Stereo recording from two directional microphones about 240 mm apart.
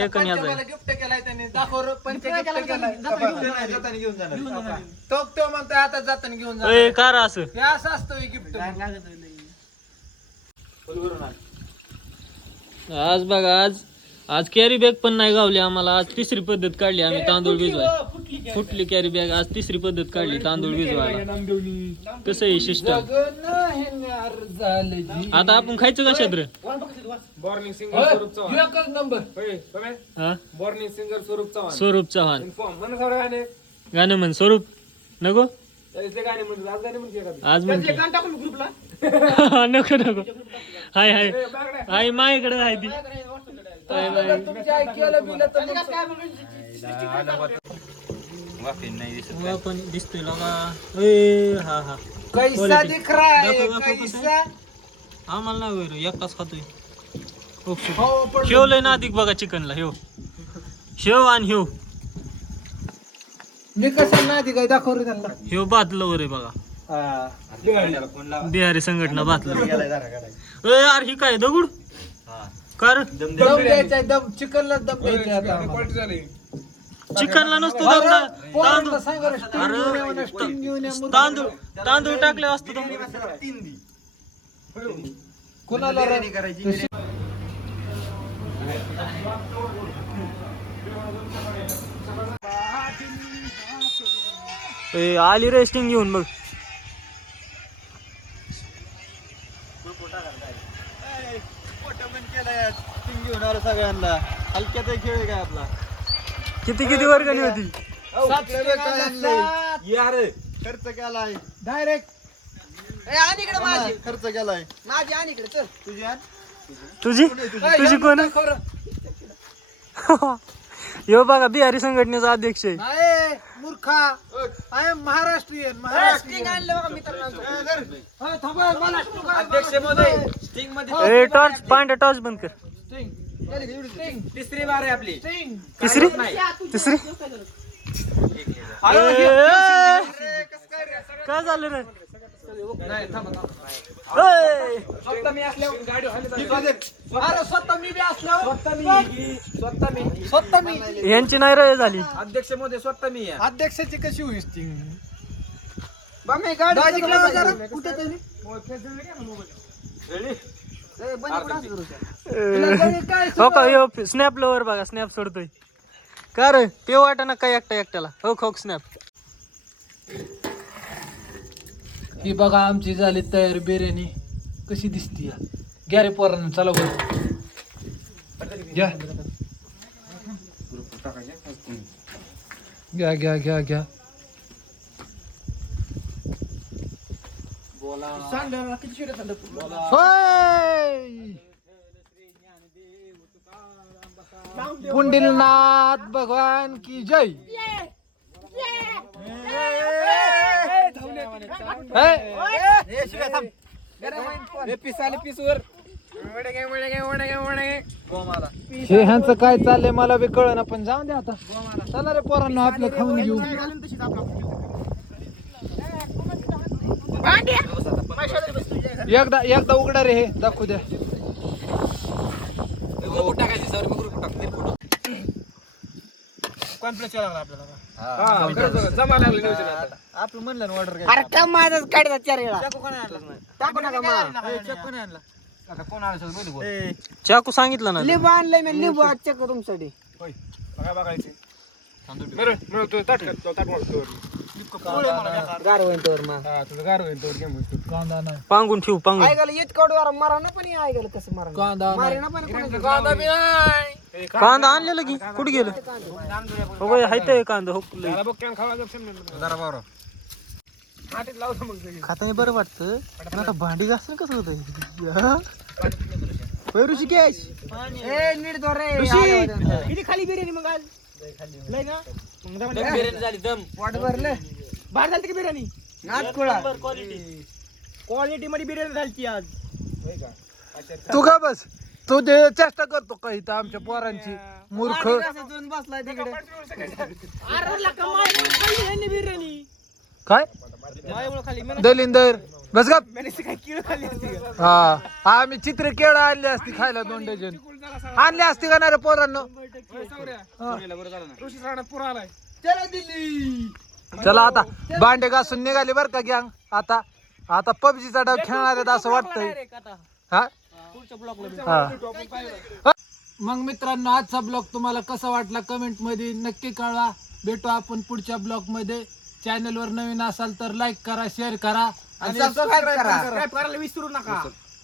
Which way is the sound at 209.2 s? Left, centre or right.
Centre.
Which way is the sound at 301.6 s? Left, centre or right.
Centre.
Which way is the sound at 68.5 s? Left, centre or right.
Centre.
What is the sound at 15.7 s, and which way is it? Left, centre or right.
A man's voice, right.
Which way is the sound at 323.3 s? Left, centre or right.
Centre.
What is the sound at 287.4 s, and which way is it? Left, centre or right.
Speech, right.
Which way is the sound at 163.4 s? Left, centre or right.
Centre.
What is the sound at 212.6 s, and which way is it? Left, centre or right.
Speech, left.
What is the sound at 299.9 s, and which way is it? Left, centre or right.
Speech, centre.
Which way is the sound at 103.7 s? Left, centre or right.
Left.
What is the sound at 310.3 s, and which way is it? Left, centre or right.
Speech, centre.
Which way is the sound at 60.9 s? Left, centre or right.
Centre.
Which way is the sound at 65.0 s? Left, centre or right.
Centre.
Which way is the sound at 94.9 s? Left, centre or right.
Centre.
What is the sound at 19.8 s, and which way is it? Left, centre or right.
A man's voice, right.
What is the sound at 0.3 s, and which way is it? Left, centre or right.
Speech, right.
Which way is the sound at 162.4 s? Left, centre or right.
Centre.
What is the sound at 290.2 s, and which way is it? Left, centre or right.
Speech, centre.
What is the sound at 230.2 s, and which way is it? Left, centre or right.
Speech, centre.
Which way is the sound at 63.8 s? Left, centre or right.
Centre.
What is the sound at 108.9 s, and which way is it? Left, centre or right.
Speech, centre.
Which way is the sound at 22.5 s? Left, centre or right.
Right.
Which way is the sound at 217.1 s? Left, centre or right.
Centre.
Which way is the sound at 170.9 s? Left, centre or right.
Centre.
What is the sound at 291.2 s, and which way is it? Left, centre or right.
Speech, left.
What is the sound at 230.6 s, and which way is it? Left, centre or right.
Speech, left.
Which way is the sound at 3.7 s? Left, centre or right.
Left.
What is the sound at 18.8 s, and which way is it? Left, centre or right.
A man's voice, right.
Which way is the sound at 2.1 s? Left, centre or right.
Centre.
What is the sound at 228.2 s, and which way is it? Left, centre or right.
Speech, centre.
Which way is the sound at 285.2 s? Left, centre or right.
Centre.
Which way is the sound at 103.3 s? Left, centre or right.
Centre.